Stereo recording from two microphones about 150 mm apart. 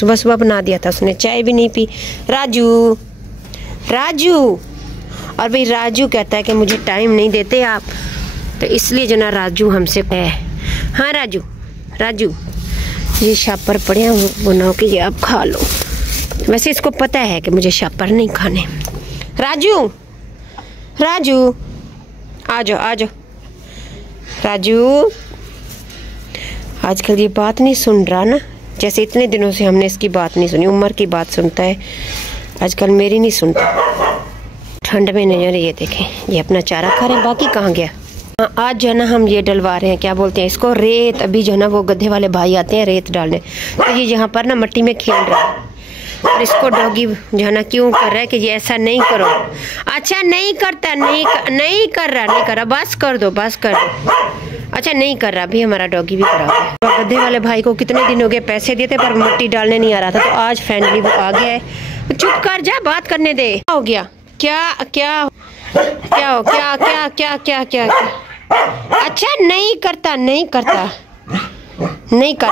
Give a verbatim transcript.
सुबह सुबह बना दिया था उसने, चाय भी नहीं पी। राजू राजू और भाई राजू कहता है कि मुझे टाइम नहीं देते आप, तो इसलिए जो ना राजू हमसे है। हाँ राजू राजू ये शापर पड़े हैं, वो बनाओ कि ये आप खा लो। वैसे इसको पता है कि मुझे शापर नहीं खाने। राजू राजू आ जाओ आ जाओ। राजू आजकल ये बात नहीं सुन रहा ना, जैसे इतने दिनों से हमने इसकी बात नहीं सुनी, उम्र की बात सुनता है, आजकल मेरी नहीं सुनता। ठंड में नजर ये देखें, ये अपना चारा खा रहे हैं, बाकी कहाँ गया। आज जो है ना हम ये डलवा रहे हैं, क्या बोलते हैं इसको, रेत। अभी जो है ना वो गधे वाले भाई आते हैं रेत डालने, तो ये यहाँ पर ना मिट्टी में खेल रहा है और इसको डॉगी जो है ना क्यों कर रहा है कि ये ऐसा नहीं करो। अच्छा नहीं करता, नहीं कर, नहीं कर रहा नहीं कर रहा बस कर दो बस कर दो। अच्छा नहीं कर रहा, अभी हमारा डॉगी भी खराब है। तो गधे वाले भाई को कितने दिन हो गए पैसे दिए थे पर मिट्टी डालने नहीं आ रहा था, तो आज फाइनली वो आ गया है। चुप कर जा, बात करने दे। क्या हो गया, क्या क्या क्या हो क्या क्या क्या क्या क्या अच्छा नहीं करता नहीं करता नहीं कर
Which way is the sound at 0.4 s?
25° left (ahead or behind).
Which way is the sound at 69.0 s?
10° left (ahead or behind).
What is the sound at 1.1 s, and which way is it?
Speech, 35° left (ahead or behind).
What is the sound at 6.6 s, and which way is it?
Speech, 25° left (ahead or behind).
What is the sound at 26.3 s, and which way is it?
Speech, 15° left (ahead or behind).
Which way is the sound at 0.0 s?
35° left (ahead or behind).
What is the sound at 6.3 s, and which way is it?
Speech, 15° left (ahead or behind).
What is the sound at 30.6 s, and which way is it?
Speech, 10° left (ahead or behind).